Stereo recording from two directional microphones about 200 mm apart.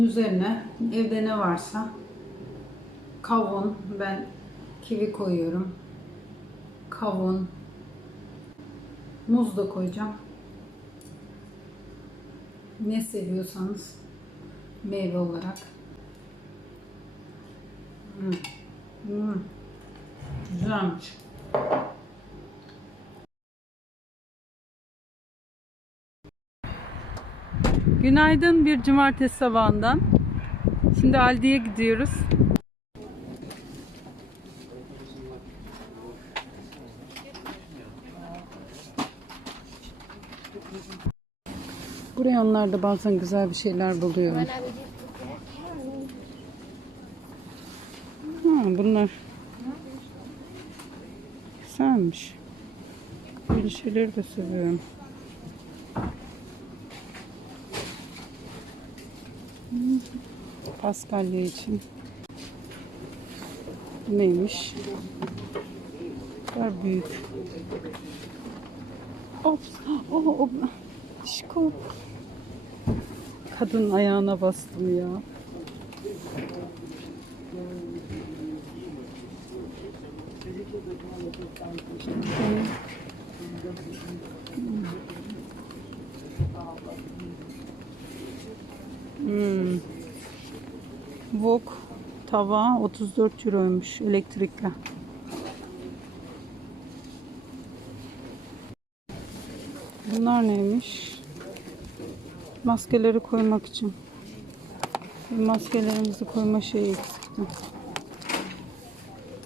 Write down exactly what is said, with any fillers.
Üzerine evde ne varsa kavun, ben kivi koyuyorum. Kavun, muz da koyacağım. Ne seviyorsanız meyve olarak. Hmm. Hmm. Güzelmiş. Günaydın bir cumartesi sabahından. Şimdi Aldi'ye gidiyoruz. Buraya onlar da bazen güzel bir şeyler buluyor. Ha, bunlar güzelmiş. Böyle şeyleri de seviyorum. Paskalya için. Bu neymiş? Kadar büyük. Ops. Oh, oh. Şiko. Kadın ayağına bastım ya. Hmm. Wok tava otuz dört euroymuş elektrikli. Bunlar neymiş? Maskeleri koymak için. Maskelerimizi koyma şeyi eksikti.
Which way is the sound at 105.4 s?
25° right (ahead or behind).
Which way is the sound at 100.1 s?
25° right (ahead or behind).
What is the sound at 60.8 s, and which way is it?
Speech, 30° right (ahead or behind).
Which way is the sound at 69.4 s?
40° right (ahead or behind).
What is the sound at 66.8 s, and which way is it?
Speech, 30° right (ahead or behind).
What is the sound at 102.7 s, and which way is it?
Speech, 20° right (ahead or behind).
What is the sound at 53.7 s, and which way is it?
Speech, 35° right (ahead or behind).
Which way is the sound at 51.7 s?
35° right (ahead or behind).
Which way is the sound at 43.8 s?
20° right (ahead or behind).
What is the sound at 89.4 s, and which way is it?
Speech, 30° right (ahead or behind).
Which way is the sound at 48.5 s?
35° right (ahead or behind).